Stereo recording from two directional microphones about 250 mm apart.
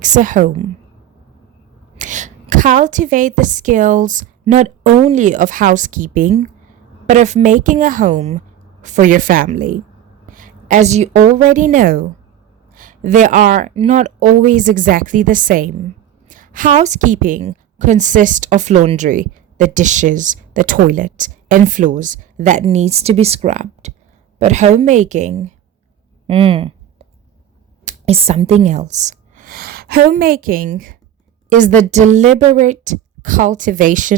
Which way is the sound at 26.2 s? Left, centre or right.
Right.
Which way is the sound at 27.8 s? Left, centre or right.
Right.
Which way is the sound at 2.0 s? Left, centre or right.
Right.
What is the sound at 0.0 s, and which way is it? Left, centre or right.
Speech, right.